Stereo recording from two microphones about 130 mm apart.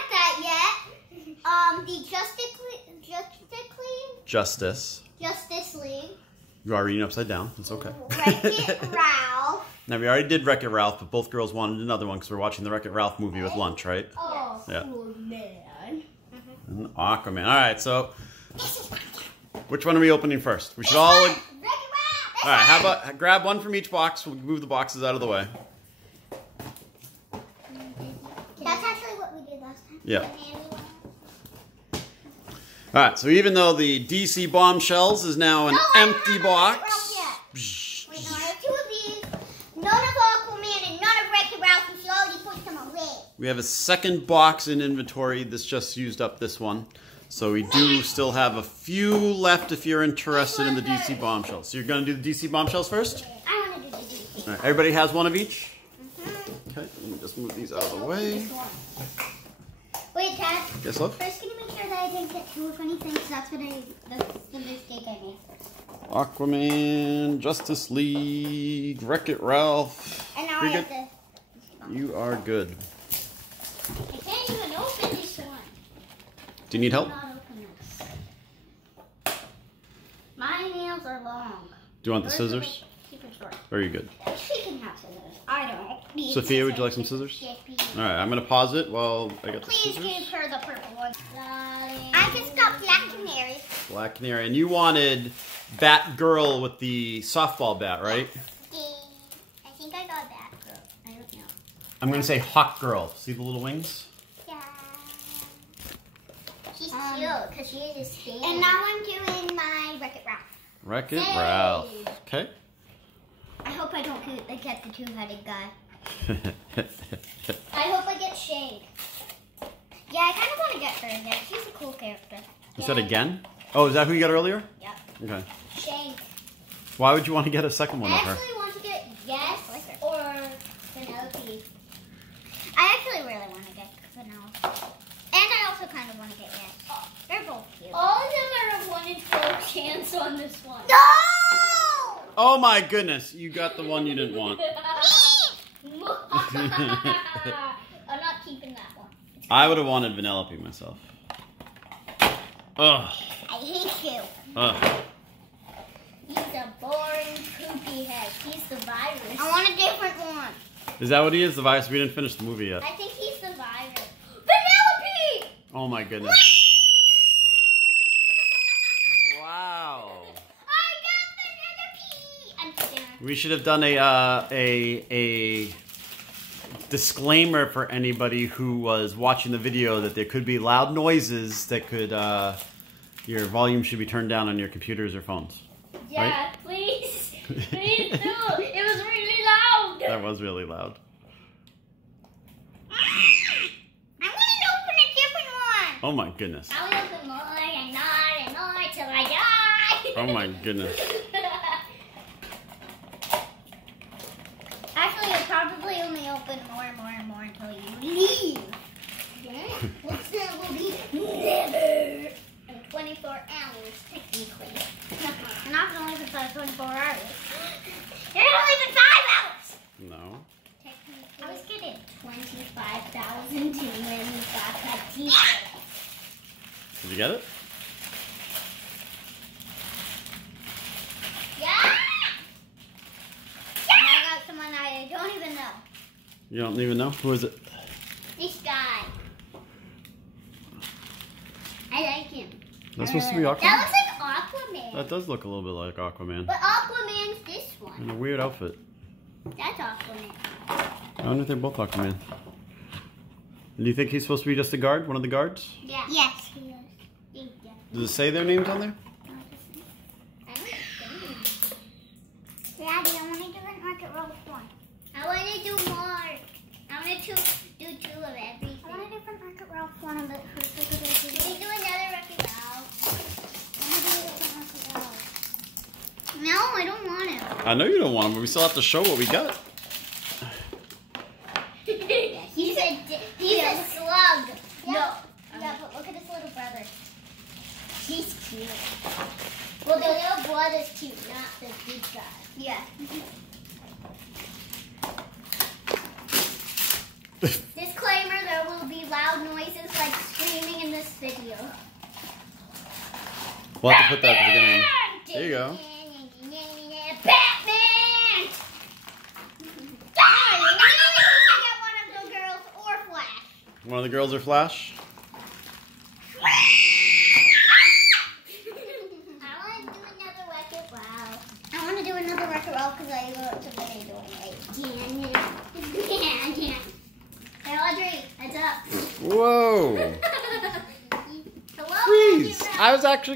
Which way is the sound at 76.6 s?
Centre (ahead or behind).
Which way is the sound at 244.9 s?
10° left (ahead or behind).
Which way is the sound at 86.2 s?
10° left (ahead or behind).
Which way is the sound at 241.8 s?
Centre (ahead or behind).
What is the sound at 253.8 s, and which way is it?
Speech, 15° left (ahead or behind).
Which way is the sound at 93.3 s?
15° right (ahead or behind).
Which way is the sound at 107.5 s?
15° right (ahead or behind).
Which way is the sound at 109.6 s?
30° left (ahead or behind).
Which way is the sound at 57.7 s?
Centre (ahead or behind).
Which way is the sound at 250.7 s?
35° left (ahead or behind).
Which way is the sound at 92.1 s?
15° left (ahead or behind).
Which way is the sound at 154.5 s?
15° left (ahead or behind).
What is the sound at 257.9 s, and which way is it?
Speech, 35° left (ahead or behind).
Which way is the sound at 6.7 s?
5° left (ahead or behind).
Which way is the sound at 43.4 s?
Centre (ahead or behind).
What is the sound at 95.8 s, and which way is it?
Speech, centre (ahead or behind).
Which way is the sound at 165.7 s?
5° left (ahead or behind).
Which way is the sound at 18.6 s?
40° left (ahead or behind).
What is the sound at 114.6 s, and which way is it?
A woman's voice, 25° left (ahead or behind).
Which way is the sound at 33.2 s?
5° left (ahead or behind).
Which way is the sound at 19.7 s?
5° right (ahead or behind).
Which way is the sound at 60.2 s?
5° left (ahead or behind).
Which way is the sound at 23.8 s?
Centre (ahead or behind).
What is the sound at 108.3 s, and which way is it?
A child's voice, 50° left (ahead or behind).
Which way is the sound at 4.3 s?
5° left (ahead or behind).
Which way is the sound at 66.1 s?
5° left (ahead or behind).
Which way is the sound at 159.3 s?
20° left (ahead or behind).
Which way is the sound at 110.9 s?
10° left (ahead or behind).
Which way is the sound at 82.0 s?
10° left (ahead or behind).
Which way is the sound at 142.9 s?
20° left (ahead or behind).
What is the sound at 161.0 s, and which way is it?
Speech, 5° right (ahead or behind).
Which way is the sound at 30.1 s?
5° right (ahead or behind).